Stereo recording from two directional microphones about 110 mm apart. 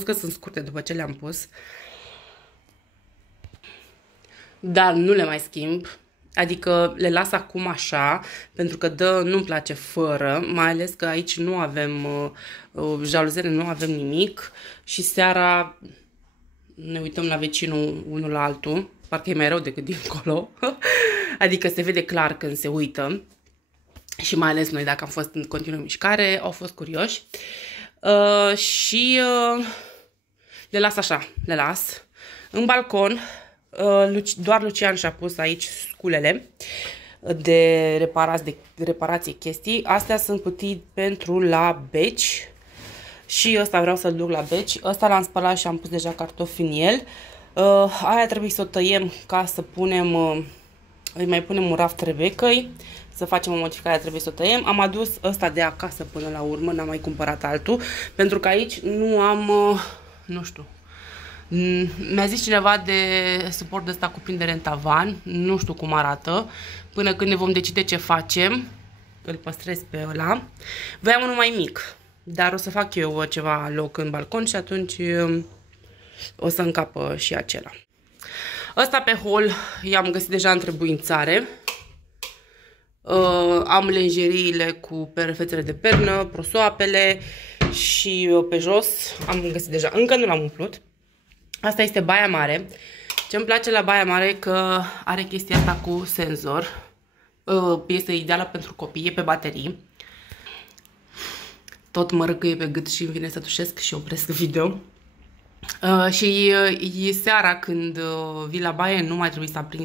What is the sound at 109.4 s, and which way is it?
Speech, 50° left (ahead or behind).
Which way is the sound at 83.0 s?
45° left (ahead or behind).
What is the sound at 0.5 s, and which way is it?
Speech, 40° left (ahead or behind).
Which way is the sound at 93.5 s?
35° left (ahead or behind).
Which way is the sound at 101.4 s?
30° left (ahead or behind).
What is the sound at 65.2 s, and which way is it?
Speech, 45° left (ahead or behind).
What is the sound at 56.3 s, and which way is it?
Speech, 45° left (ahead or behind).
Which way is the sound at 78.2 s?
25° left (ahead or behind).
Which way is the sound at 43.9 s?
20° left (ahead or behind).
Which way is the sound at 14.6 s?
70° left (ahead or behind).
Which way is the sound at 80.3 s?
55° left (ahead or behind).